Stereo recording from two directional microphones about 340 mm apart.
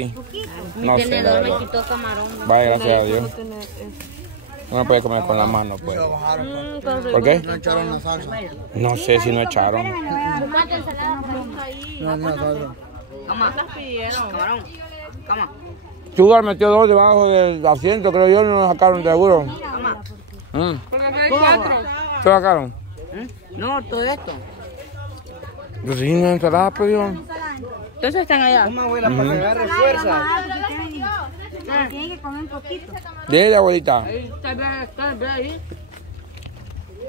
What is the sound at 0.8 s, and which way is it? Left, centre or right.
Speech, right.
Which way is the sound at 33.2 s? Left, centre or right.
Centre.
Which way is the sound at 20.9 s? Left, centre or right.
Right.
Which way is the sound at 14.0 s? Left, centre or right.
Left.